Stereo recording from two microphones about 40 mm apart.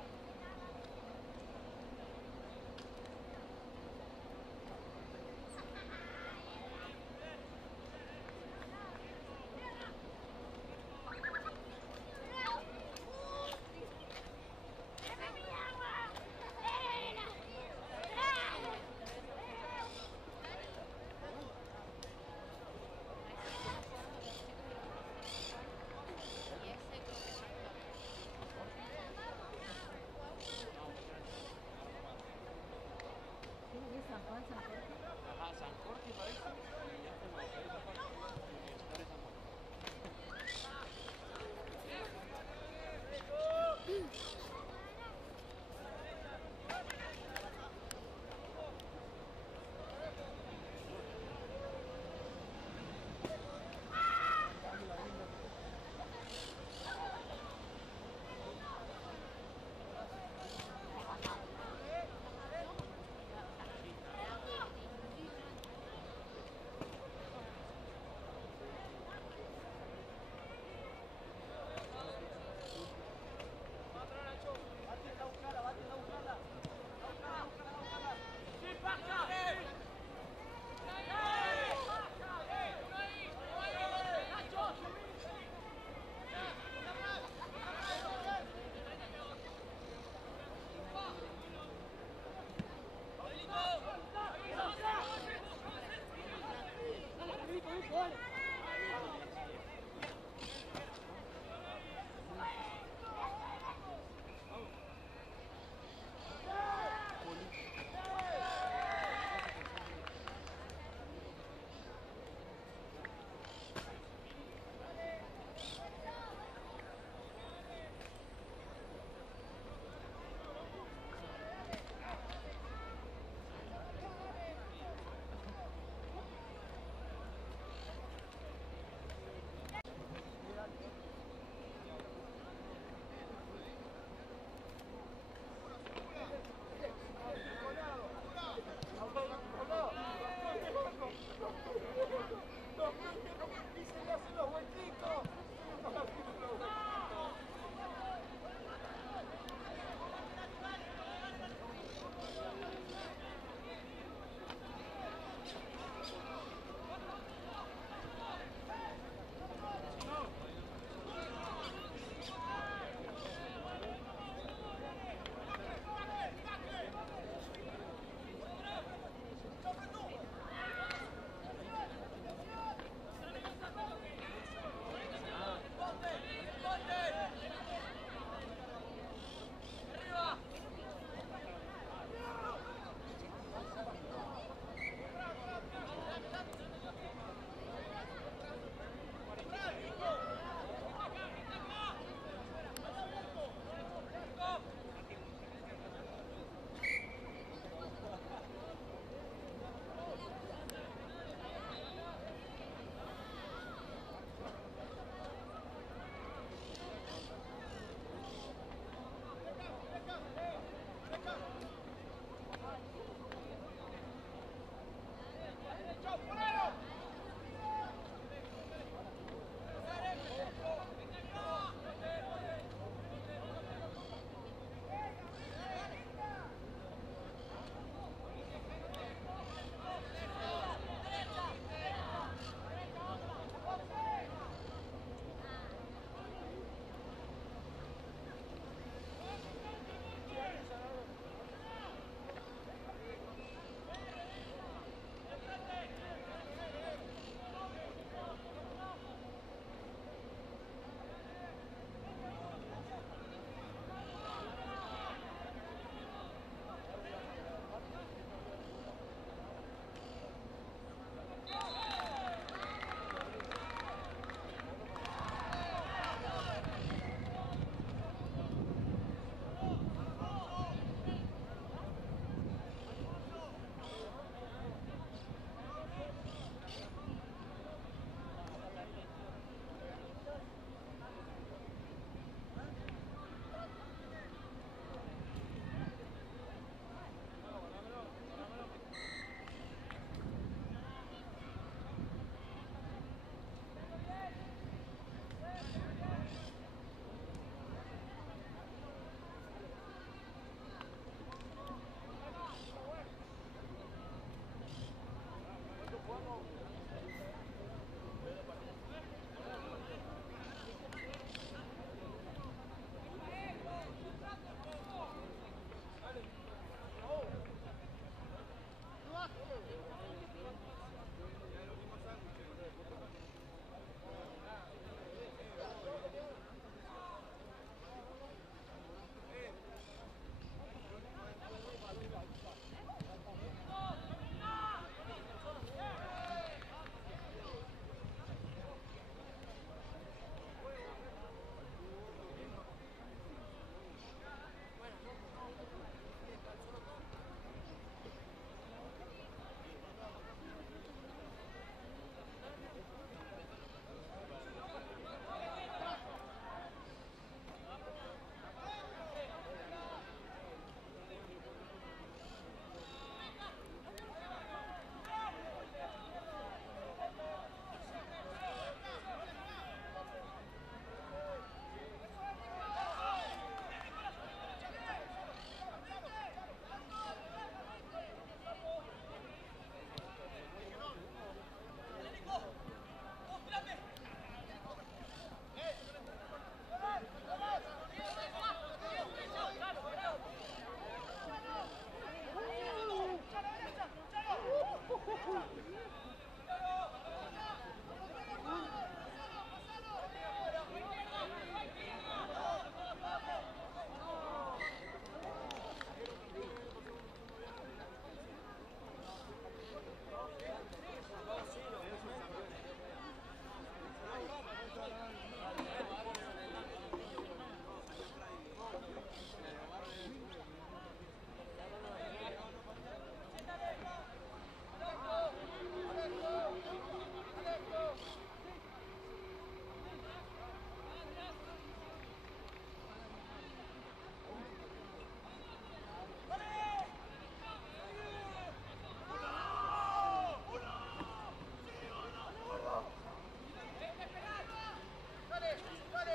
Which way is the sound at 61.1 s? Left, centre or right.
Left.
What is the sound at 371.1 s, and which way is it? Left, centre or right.
Run, centre.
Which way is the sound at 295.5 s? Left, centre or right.
Centre.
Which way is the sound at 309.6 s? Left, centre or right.
Centre.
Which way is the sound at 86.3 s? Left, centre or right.
Centre.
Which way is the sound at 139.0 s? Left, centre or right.
Right.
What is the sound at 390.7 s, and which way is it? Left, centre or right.
Vehicle, left.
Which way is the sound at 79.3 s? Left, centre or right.
Centre.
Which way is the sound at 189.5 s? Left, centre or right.
Centre.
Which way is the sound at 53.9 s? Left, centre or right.
Left.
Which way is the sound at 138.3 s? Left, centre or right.
Centre.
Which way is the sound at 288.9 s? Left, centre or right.
Centre.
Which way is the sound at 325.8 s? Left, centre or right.
Right.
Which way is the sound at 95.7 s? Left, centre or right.
Right.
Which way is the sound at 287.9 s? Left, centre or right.
Right.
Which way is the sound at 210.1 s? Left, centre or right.
Centre.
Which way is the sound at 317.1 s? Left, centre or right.
Right.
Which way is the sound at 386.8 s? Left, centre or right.
Centre.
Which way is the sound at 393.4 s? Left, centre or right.
Centre.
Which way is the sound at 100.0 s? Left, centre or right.
Centre.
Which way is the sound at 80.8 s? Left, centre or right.
Centre.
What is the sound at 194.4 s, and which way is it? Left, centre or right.
Boat, centre.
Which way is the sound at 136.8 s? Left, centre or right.
Centre.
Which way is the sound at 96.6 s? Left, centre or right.
Right.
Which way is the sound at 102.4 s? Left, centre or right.
Left.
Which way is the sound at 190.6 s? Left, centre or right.
Centre.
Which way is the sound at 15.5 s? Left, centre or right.
Left.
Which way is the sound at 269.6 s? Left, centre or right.
Centre.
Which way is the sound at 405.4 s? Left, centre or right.
Centre.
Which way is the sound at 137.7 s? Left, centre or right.
Right.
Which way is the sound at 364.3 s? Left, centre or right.
Centre.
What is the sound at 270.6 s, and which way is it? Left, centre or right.
Boat, centre.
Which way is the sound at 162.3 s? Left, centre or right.
Centre.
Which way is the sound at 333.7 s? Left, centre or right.
Centre.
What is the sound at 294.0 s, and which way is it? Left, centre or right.
Boat, centre.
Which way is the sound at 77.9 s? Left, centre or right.
Left.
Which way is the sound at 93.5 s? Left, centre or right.
Centre.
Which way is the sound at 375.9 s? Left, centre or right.
Centre.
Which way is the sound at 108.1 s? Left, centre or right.
Centre.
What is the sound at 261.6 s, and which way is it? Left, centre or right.
Run, centre.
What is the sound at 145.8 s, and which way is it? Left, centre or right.
Chatter, right.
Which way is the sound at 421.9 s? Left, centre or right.
Centre.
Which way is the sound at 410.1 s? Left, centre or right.
Centre.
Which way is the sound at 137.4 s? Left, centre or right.
Centre.